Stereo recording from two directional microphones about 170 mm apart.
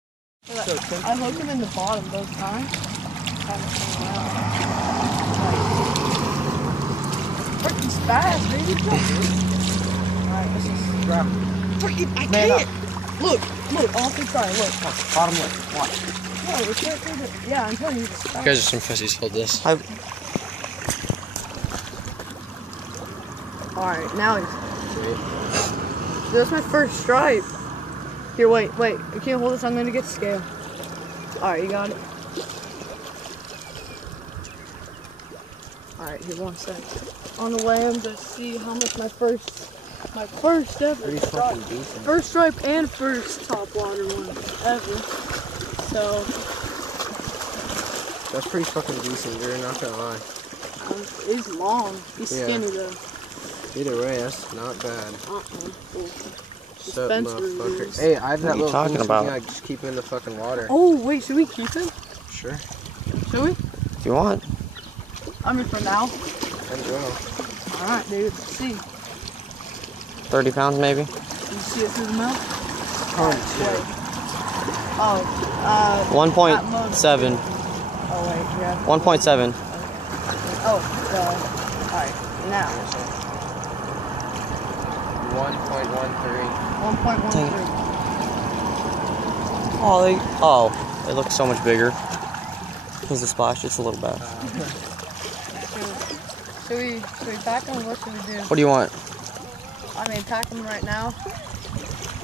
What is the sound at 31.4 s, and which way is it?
Speech, centre (ahead or behind).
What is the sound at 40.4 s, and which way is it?
Speech, 35° left (ahead or behind).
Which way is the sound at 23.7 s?
5° right (ahead or behind).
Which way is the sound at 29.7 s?
10° left (ahead or behind).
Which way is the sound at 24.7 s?
40° right (ahead or behind).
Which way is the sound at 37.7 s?
30° left (ahead or behind).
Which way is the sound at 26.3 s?
15° right (ahead or behind).